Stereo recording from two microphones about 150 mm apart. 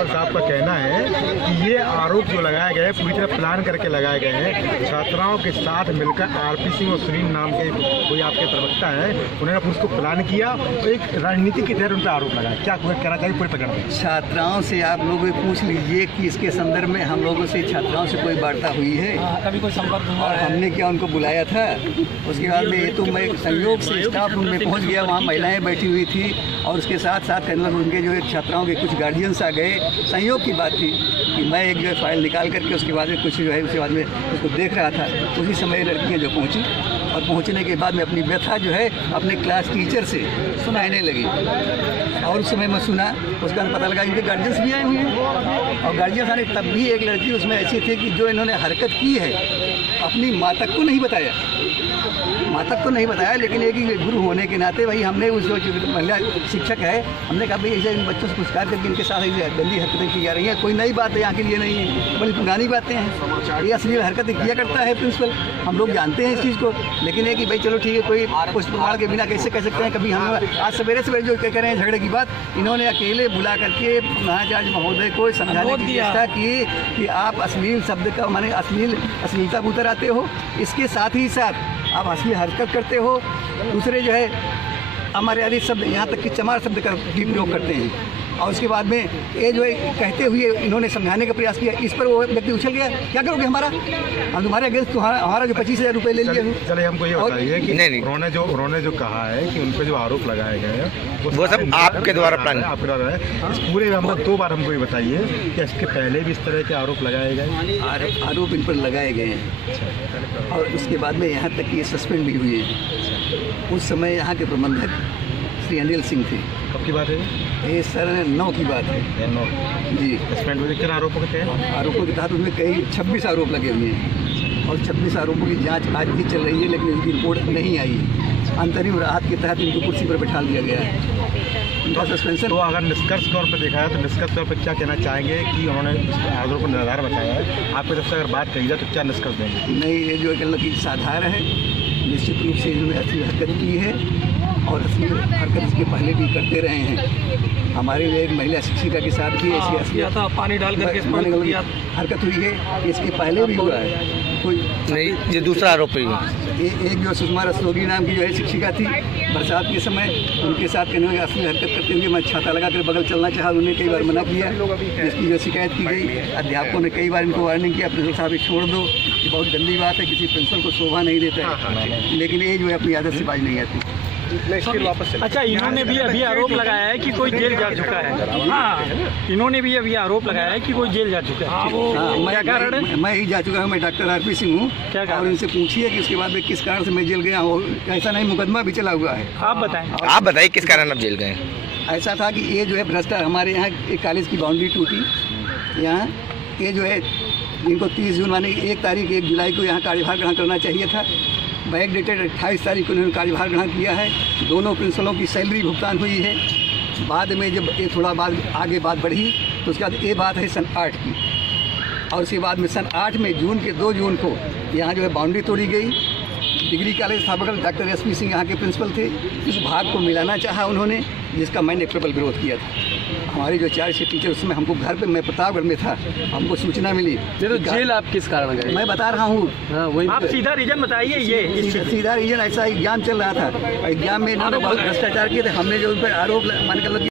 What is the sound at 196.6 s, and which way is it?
Speech, 35° left (ahead or behind).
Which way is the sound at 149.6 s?
5° right (ahead or behind).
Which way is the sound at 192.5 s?
35° left (ahead or behind).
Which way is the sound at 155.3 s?
20° right (ahead or behind).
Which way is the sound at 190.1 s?
15° left (ahead or behind).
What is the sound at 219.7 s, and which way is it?
Speech, 35° left (ahead or behind).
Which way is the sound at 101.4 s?
15° left (ahead or behind).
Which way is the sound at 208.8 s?
30° left (ahead or behind).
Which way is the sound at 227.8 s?
20° right (ahead or behind).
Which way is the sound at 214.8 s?
40° left (ahead or behind).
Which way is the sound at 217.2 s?
10° left (ahead or behind).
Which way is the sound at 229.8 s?
25° right (ahead or behind).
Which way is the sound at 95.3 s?
35° left (ahead or behind).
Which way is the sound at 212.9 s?
35° left (ahead or behind).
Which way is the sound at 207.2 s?
35° left (ahead or behind).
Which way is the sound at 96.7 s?
70° left (ahead or behind).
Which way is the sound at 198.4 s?
40° left (ahead or behind).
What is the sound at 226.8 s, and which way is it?
Speech, 40° left (ahead or behind).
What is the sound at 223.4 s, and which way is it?
Speech, 30° left (ahead or behind).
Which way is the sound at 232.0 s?
35° left (ahead or behind).